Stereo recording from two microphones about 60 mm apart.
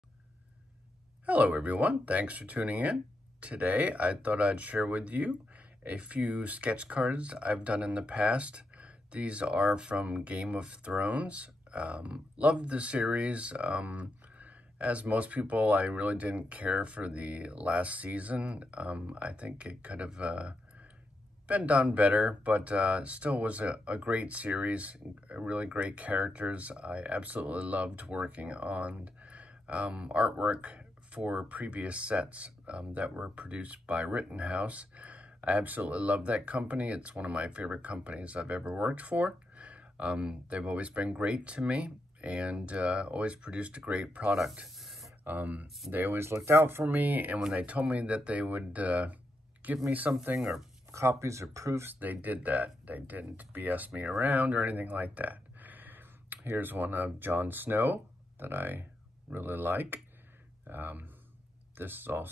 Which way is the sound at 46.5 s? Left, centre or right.
Right.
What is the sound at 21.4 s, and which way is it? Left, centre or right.
Speech, right.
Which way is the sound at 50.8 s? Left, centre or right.
Right.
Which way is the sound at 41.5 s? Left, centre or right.
Centre.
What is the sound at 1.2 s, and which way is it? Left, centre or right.
Speech, right.